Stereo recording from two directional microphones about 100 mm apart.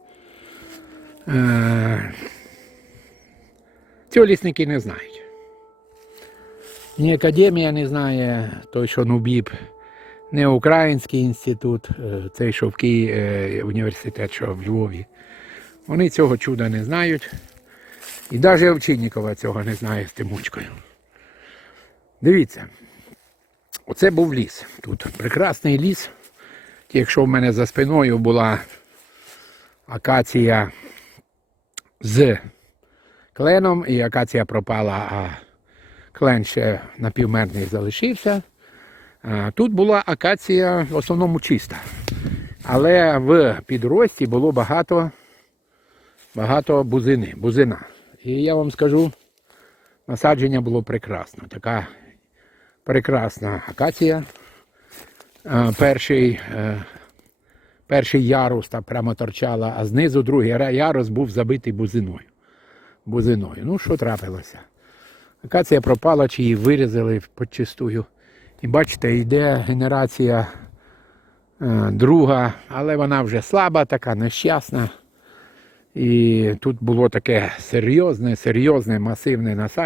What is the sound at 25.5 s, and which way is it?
Speech, 45° left (ahead or behind).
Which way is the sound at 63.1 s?
35° left (ahead or behind).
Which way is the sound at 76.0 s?
20° left (ahead or behind).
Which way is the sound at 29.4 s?
30° left (ahead or behind).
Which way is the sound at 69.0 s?
30° left (ahead or behind).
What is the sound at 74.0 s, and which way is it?
Speech, 30° left (ahead or behind).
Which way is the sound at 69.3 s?
50° left (ahead or behind).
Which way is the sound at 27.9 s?
25° right (ahead or behind).